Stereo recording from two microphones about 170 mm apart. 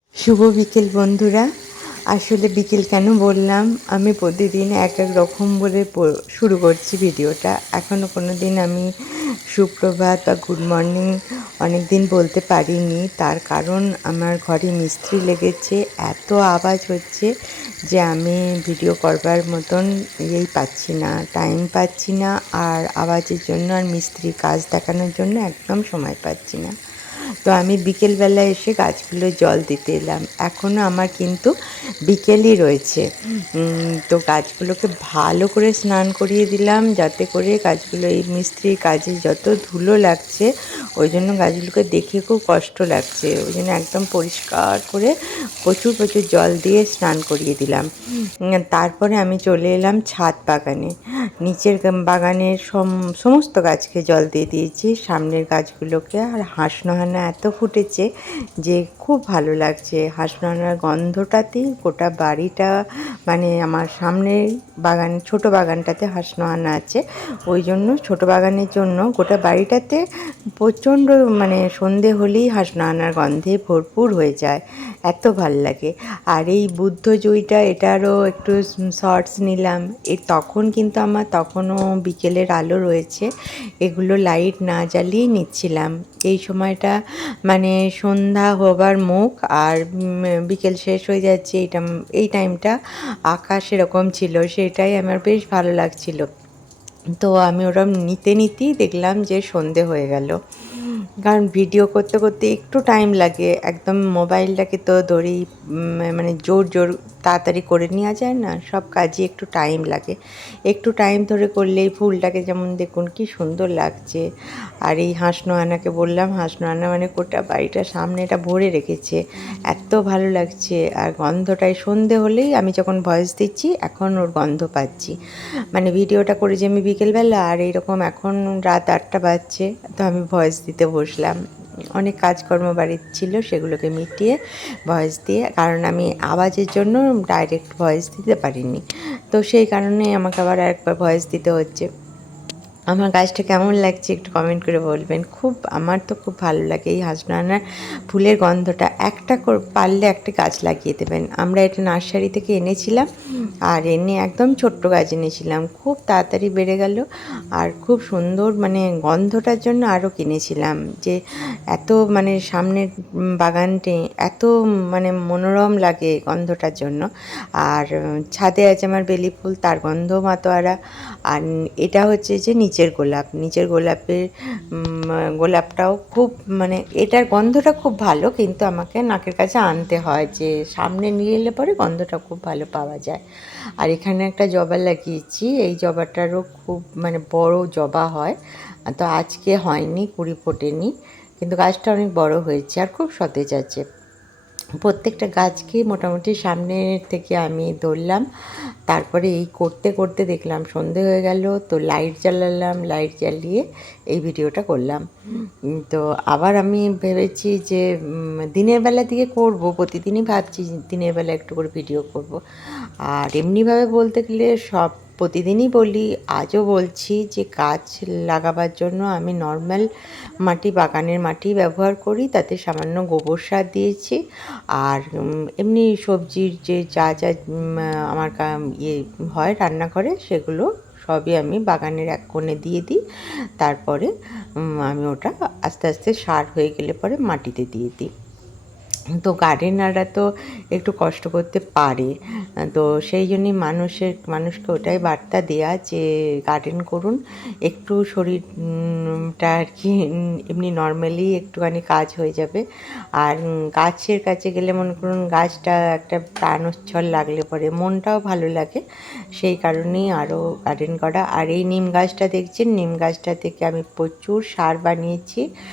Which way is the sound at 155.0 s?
Centre (ahead or behind).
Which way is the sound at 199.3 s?
10° right (ahead or behind).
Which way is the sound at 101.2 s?
Centre (ahead or behind).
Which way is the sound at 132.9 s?
Centre (ahead or behind).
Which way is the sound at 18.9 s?
Centre (ahead or behind).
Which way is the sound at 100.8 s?
10° right (ahead or behind).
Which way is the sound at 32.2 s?
15° left (ahead or behind).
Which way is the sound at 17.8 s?
10° left (ahead or behind).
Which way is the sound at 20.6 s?
15° left (ahead or behind).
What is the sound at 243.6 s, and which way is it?
A woman's voice, 5° right (ahead or behind).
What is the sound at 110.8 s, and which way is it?
Speech, centre (ahead or behind).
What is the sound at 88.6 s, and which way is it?
Speech, centre (ahead or behind).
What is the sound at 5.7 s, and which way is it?
Speech, 15° left (ahead or behind).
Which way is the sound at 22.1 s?
10° left (ahead or behind).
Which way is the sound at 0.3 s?
20° left (ahead or behind).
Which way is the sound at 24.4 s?
15° left (ahead or behind).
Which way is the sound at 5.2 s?
5° left (ahead or behind).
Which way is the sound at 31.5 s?
5° right (ahead or behind).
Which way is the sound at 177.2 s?
5° right (ahead or behind).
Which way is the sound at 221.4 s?
Centre (ahead or behind).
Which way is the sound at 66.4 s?
10° left (ahead or behind).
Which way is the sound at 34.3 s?
10° left (ahead or behind).